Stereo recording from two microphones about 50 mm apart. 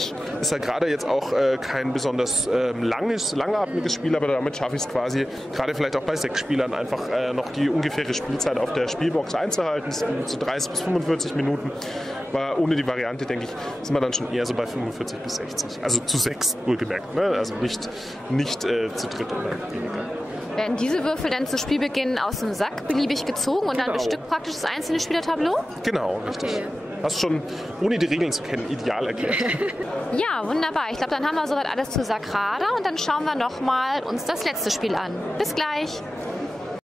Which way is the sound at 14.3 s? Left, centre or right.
Centre.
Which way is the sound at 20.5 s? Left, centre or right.
Centre.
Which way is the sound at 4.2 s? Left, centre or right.
Centre.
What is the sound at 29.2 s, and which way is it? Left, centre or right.
Speech, right.